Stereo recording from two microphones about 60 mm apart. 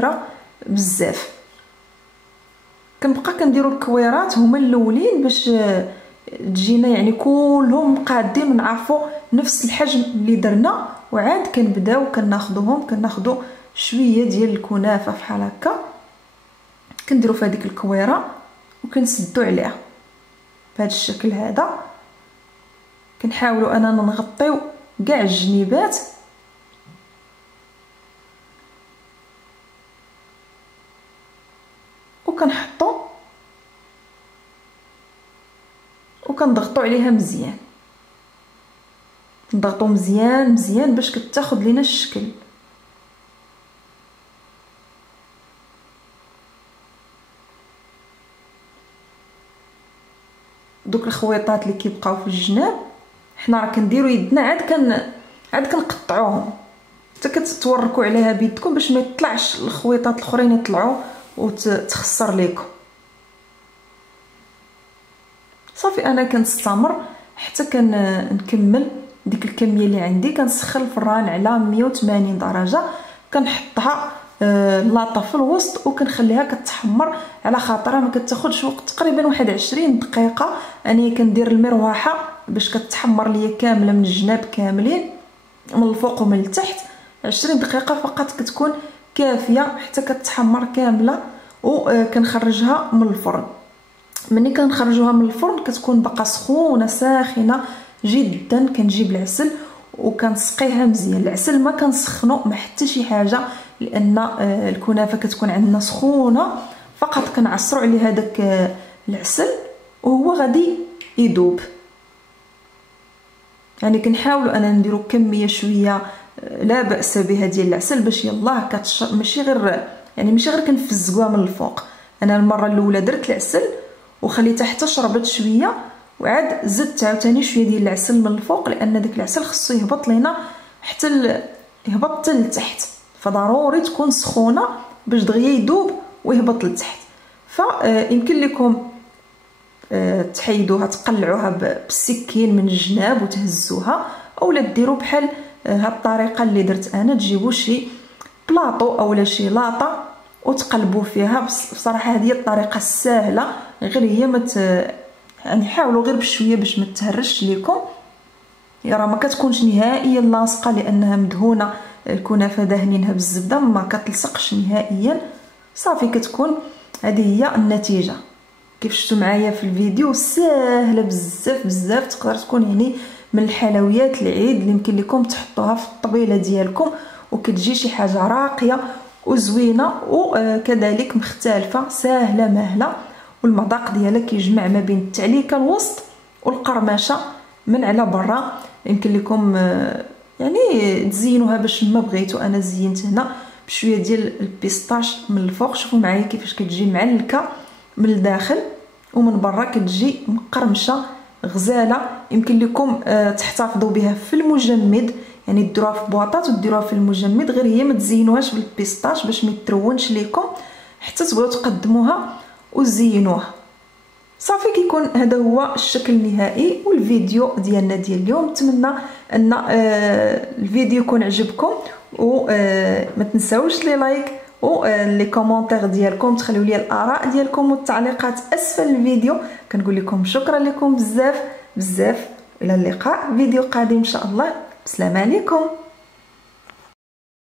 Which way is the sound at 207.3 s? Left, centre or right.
Left.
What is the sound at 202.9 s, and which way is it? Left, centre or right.
A woman's voice, left.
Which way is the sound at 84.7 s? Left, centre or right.
Left.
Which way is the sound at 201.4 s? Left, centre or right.
Left.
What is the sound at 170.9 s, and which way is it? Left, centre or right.
A woman's voice, left.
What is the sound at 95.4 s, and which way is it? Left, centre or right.
A woman's voice, left.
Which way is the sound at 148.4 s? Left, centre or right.
Left.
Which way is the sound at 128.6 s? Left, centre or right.
Left.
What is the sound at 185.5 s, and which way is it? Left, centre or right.
Speech, left.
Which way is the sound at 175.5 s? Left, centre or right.
Left.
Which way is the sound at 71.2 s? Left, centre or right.
Left.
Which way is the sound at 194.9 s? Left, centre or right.
Left.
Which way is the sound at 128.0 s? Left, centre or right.
Left.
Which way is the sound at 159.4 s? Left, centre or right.
Left.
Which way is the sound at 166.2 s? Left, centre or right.
Left.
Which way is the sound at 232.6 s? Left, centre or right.
Left.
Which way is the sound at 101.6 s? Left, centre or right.
Left.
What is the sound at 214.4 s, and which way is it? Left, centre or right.
A woman's voice, left.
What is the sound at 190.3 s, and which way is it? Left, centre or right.
A woman's voice, left.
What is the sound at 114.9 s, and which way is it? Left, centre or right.
A woman's voice, left.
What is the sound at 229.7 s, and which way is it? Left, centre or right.
Speech, left.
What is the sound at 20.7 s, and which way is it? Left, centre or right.
A woman's voice, left.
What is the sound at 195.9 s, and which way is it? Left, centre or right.
A woman's voice, left.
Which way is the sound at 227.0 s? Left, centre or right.
Left.